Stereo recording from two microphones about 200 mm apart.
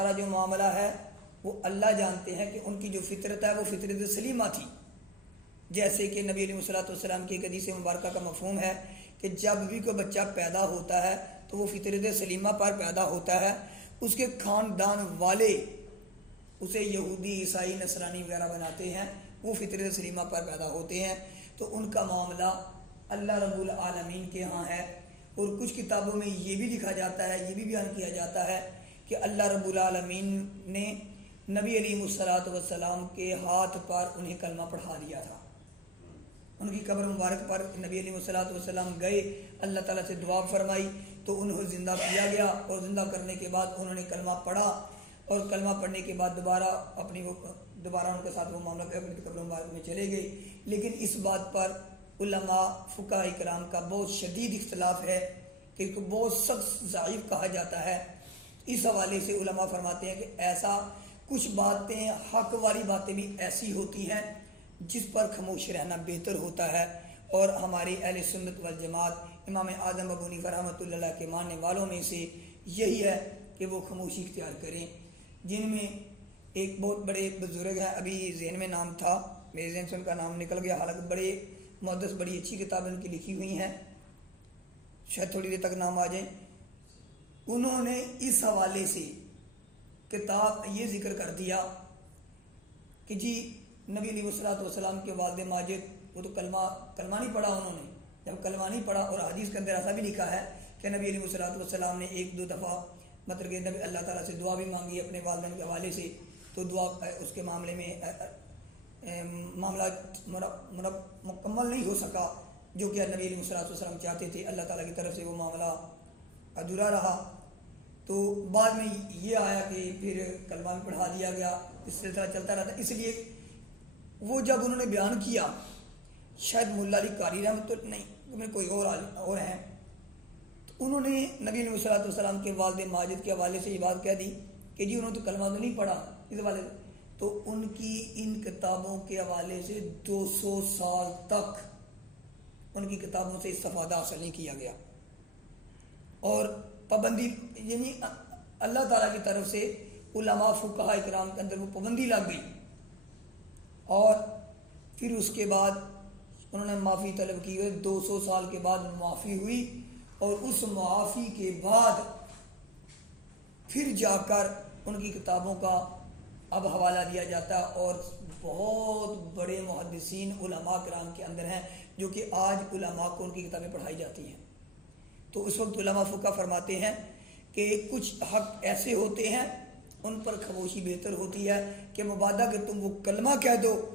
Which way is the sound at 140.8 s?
40° right (ahead or behind).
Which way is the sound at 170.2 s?
50° right (ahead or behind).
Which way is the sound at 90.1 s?
50° right (ahead or behind).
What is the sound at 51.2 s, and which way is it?
Speech, 50° right (ahead or behind).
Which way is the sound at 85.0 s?
45° right (ahead or behind).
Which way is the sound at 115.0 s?
50° right (ahead or behind).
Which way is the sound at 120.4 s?
50° right (ahead or behind).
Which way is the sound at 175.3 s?
50° right (ahead or behind).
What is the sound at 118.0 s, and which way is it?
A man's voice, 50° right (ahead or behind).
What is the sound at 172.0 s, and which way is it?
A man's voice, 50° right (ahead or behind).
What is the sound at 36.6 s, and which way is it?
A man's voice, 50° right (ahead or behind).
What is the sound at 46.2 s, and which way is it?
Speech, 50° right (ahead or behind).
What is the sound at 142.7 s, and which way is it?
Speech, 50° right (ahead or behind).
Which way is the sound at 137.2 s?
50° right (ahead or behind).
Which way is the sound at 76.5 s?
50° right (ahead or behind).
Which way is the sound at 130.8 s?
50° right (ahead or behind).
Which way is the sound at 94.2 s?
50° right (ahead or behind).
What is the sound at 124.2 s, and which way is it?
A man's voice, 45° right (ahead or behind).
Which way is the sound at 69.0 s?
45° right (ahead or behind).